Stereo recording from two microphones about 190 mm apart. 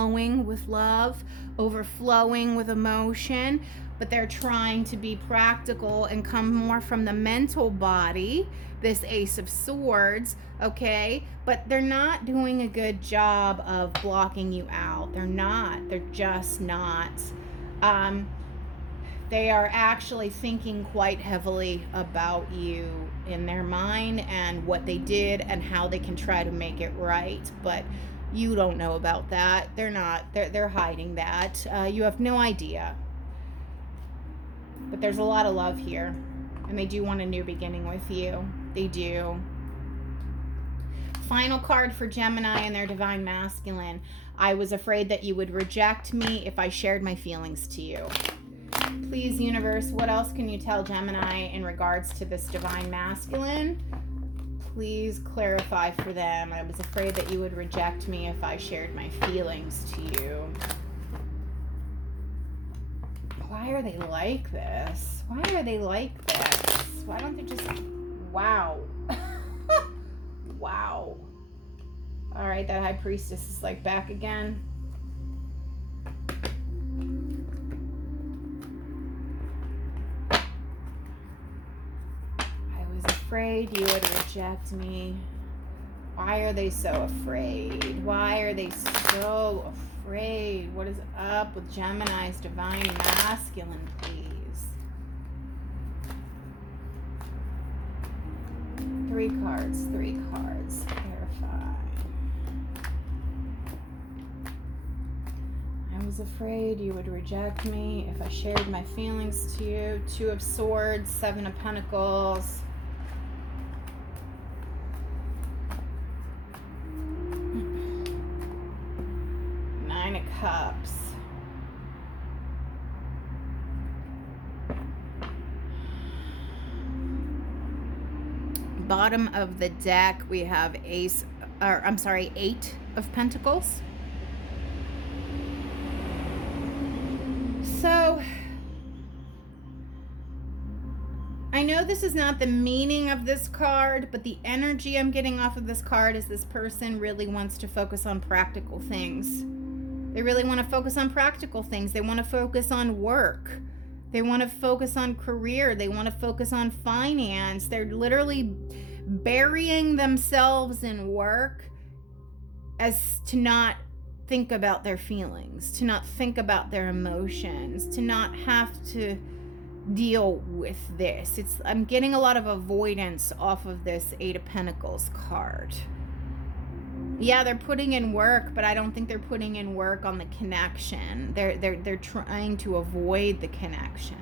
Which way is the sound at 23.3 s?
40° right (ahead or behind).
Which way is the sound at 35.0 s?
35° right (ahead or behind).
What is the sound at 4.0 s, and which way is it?
A woman's voice, 40° right (ahead or behind).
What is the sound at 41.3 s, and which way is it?
Speech, 40° right (ahead or behind).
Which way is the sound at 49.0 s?
40° right (ahead or behind).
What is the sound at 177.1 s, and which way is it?
Speech, 40° right (ahead or behind).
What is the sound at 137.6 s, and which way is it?
Vehicle, 40° right (ahead or behind).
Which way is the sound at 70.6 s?
30° right (ahead or behind).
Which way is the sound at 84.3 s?
40° right (ahead or behind).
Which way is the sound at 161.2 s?
40° right (ahead or behind).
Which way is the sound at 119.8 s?
35° right (ahead or behind).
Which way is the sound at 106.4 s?
30° right (ahead or behind).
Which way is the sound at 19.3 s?
35° right (ahead or behind).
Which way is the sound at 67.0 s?
35° right (ahead or behind).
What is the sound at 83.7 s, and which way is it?
Speech, 5° right (ahead or behind).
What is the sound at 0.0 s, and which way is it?
Music, 50° right (ahead or behind).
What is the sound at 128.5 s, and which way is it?
Speech, 50° right (ahead or behind).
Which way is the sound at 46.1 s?
40° right (ahead or behind).